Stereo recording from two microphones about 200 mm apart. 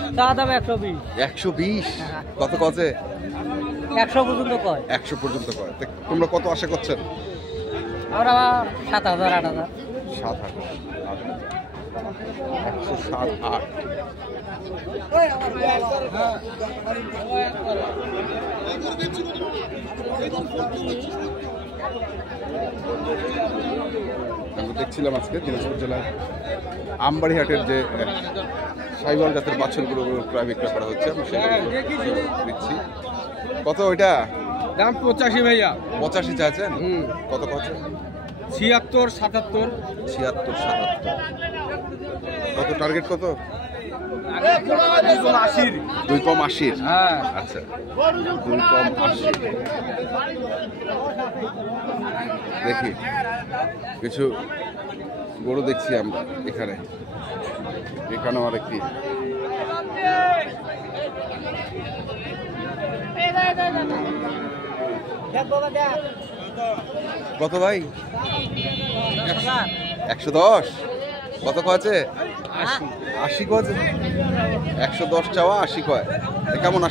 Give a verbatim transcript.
দাম একশো বিশ। একশো বিশ কত কজে? একশো পর্যন্ত কয়। একশো পর্যন্ত কয়। তোমরা কত আশা করছেন? আমরা সাত হাজার আট হাজার। সাত হাজার একশো সাত আট। আমরা দেখছিলাম আজকে দিনাজপুর জেলার আমবাড়িহাটের যে সাইওয়াল জাতের বাছুরগুলো প্রায় বিক্রয় করা হচ্ছে, আমি সেগুলো দিচ্ছি। কত ওইটা দাম? পঁচাশি ভাইয়া। পঁচাশি চাইছেন? হুম। কত কত? ছিয়াত্তর সাতাত্তর। ছিয়াত্তর সাতাত্তর। কত টার্গেট? কত? দুই কম আশির। হ্যাঁ আচ্ছা, দুই কম আশি। দেখি কিছু গরু দেখছি আমরা এখানে। এখানেও আর একটি কত ভাই? একশো দশ। কত কয়েছে? আশি। আশি কয়েছে? একশো দশ চাওয়া, আশি কয়। কেমন?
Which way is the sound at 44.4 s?
30° right (ahead or behind).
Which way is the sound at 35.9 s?
Centre (ahead or behind).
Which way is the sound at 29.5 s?
Centre (ahead or behind).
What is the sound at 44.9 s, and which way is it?
Speech, 55° right (ahead or behind).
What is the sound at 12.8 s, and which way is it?
A man's voice, 10° left (ahead or behind).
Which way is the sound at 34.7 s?
65° left (ahead or behind).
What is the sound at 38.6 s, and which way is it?
A man's voice, 60° left (ahead or behind).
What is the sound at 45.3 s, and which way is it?
Speech, 15° left (ahead or behind).